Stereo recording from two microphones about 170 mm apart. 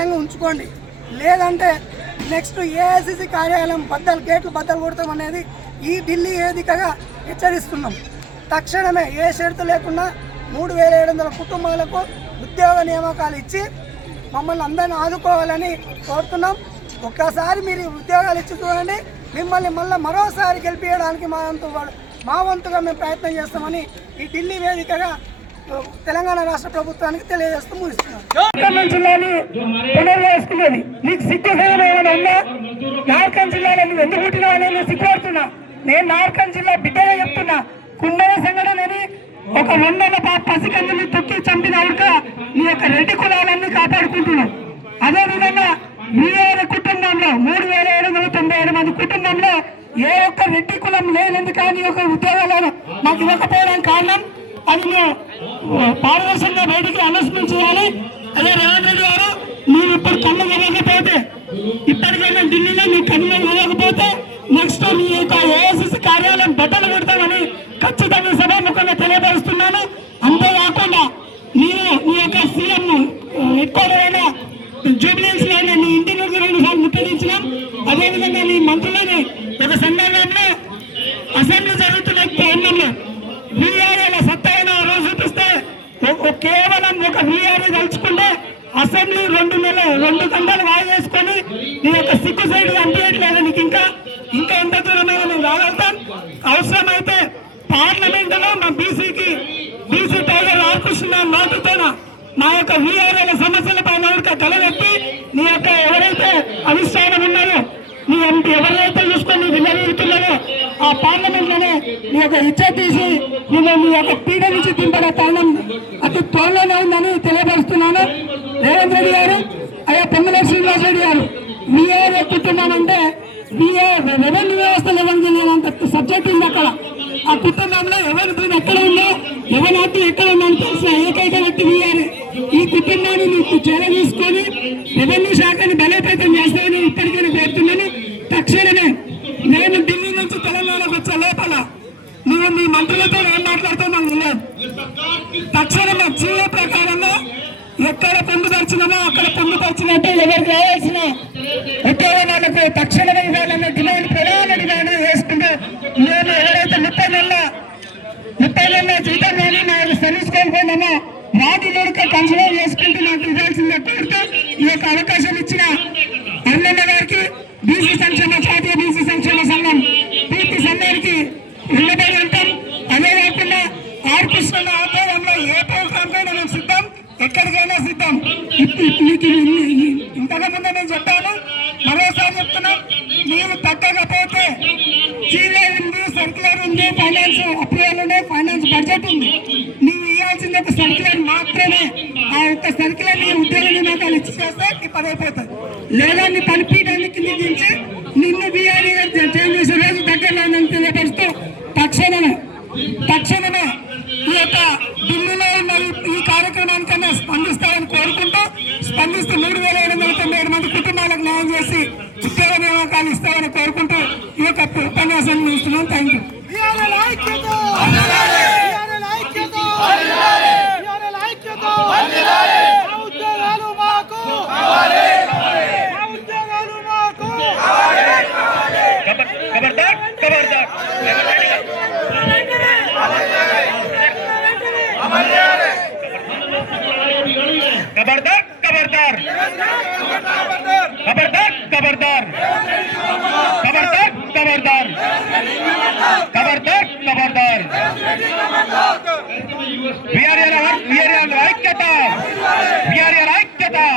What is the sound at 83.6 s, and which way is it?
Speech, 40° left (ahead or behind).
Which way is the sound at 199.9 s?
35° left (ahead or behind).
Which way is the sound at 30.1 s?
35° left (ahead or behind).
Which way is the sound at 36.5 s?
55° left (ahead or behind).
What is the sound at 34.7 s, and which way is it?
A man's voice, 60° left (ahead or behind).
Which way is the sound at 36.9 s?
35° left (ahead or behind).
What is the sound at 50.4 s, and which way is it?
Speech, 35° left (ahead or behind).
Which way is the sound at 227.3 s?
50° left (ahead or behind).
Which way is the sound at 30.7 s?
60° left (ahead or behind).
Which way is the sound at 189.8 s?
35° left (ahead or behind).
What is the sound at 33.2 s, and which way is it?
Speech, 35° left (ahead or behind).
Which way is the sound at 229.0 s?
55° left (ahead or behind).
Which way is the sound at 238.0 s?
65° left (ahead or behind).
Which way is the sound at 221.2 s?
5° left (ahead or behind).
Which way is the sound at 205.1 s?
35° left (ahead or behind).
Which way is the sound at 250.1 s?
55° left (ahead or behind).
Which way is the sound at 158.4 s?
40° left (ahead or behind).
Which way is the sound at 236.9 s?
55° left (ahead or behind).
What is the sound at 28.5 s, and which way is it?
A man's voice, 50° left (ahead or behind).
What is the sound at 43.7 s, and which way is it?
A man's voice, 45° left (ahead or behind).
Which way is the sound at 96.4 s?
40° left (ahead or behind).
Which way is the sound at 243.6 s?
50° left (ahead or behind).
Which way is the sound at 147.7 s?
35° left (ahead or behind).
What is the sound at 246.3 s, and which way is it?
A man's voice, 55° left (ahead or behind).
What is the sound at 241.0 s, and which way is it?
A man's voice, 60° left (ahead or behind).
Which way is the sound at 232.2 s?
10° left (ahead or behind).